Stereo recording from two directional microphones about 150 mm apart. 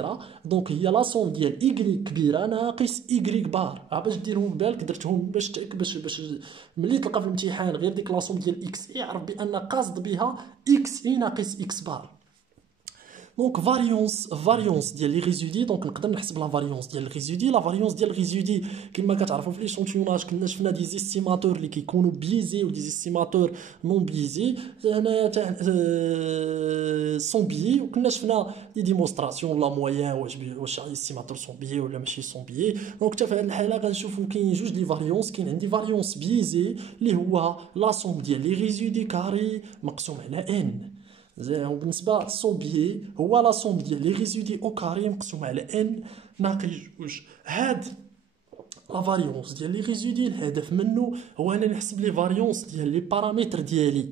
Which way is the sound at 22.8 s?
55° right (ahead or behind).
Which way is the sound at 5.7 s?
30° right (ahead or behind).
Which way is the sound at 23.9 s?
45° right (ahead or behind).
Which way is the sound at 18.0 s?
45° right (ahead or behind).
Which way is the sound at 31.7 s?
55° right (ahead or behind).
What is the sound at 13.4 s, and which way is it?
Speech, 40° right (ahead or behind).